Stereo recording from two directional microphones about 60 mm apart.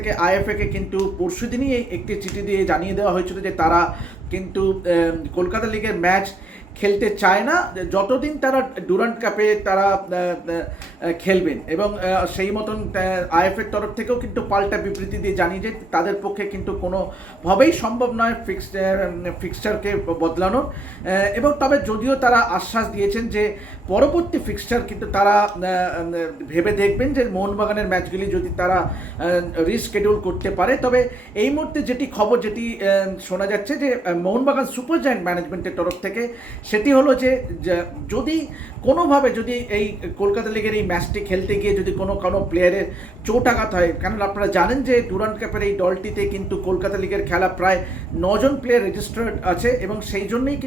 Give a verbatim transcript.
আইএফএকে কিন্তু পরশুদিনই একটি চিঠি দিয়ে জানিয়ে দেওয়া হয়েছিল যে তারা কিন্তু কলকাতা লিগের ম্যাচ খেলতে চায় না যতদিন তারা ডুরান্ড কাপে তারা খেলবেন, এবং সেই মতন আইএফএর তরফ থেকেও কিন্তু পাল্টা বিবৃতি দিয়ে জানিয়ে যে তাদের পক্ষে কিন্তু কোনোভাবেই সম্ভব নয় ফিক্সচার ফিক্সচারকে বদলানো, এবং তবে যদিও তারা আশ্বাস দিয়েছেন যে পরবর্তী ফিক্সচার কিন্তু তারা ভেবে দেখবেন যে মোহনবাগানের ম্যাচগুলি যদি তারা রিস্কেডিউল করতে পারে। তবে এই মুহূর্তে যেটি খবর যেটি শোনা যাচ্ছে যে মোহনবাগান সুপার জায়ান্ট ম্যানেজমেন্টের তরফ থেকে সেটি হলো যে যদি কোনোভাবে যদি এই কলকাতা লিগের এই ম্যাচটি খেলতে গিয়ে যদি কোনো কোনো প্লেয়ারের চোট আঘাত হয়, কারণ আপনারা জানেন যে ডুরান্ড কাপের এই দলটিতে কিন্তু কলকাতা লিগের খেলা প্রায় নজন প্লেয়ার রেজিস্টার্ড আছে, এবং সেই জন্যই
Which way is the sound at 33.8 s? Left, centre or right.
Left.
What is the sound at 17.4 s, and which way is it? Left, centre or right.
Speech, left.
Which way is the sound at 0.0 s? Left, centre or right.
Left.